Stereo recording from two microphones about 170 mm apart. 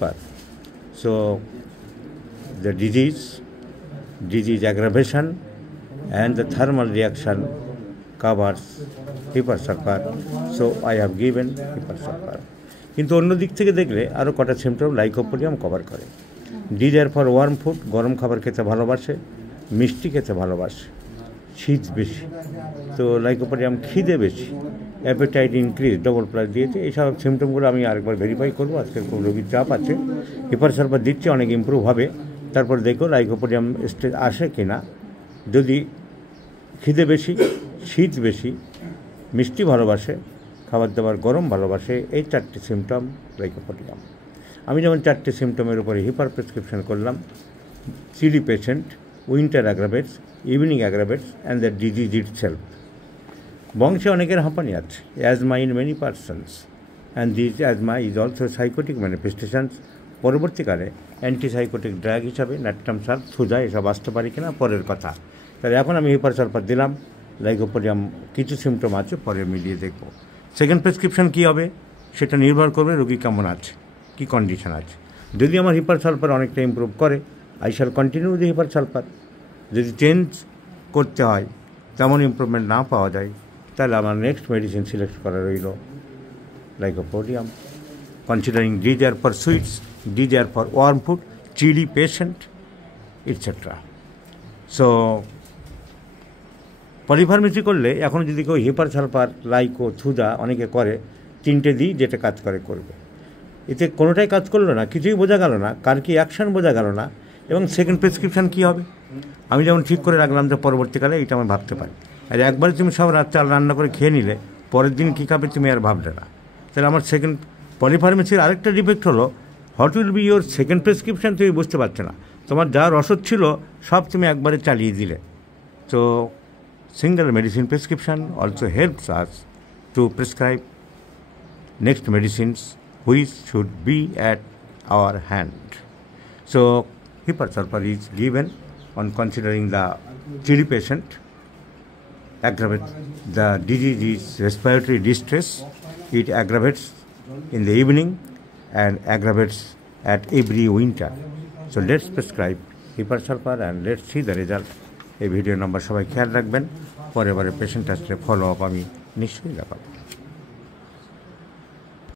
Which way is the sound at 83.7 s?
Centre (ahead or behind).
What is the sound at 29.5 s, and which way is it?
A man's voice, 10° left (ahead or behind).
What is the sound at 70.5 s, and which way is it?
A man's voice, 25° left (ahead or behind).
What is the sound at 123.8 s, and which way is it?
A man's voice, 20° left (ahead or behind).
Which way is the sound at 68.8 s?
15° left (ahead or behind).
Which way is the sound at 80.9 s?
20° left (ahead or behind).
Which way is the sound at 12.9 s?
Centre (ahead or behind).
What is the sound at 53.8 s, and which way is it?
Speech, 5° left (ahead or behind).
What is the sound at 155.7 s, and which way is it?
Speech, 20° left (ahead or behind).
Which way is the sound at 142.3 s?
20° left (ahead or behind).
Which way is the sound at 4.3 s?
Centre (ahead or behind).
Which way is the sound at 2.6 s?
Centre (ahead or behind).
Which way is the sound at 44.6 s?
10° left (ahead or behind).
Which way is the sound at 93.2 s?
30° left (ahead or behind).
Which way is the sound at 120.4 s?
5° right (ahead or behind).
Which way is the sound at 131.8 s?
30° left (ahead or behind).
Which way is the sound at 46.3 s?
10° left (ahead or behind).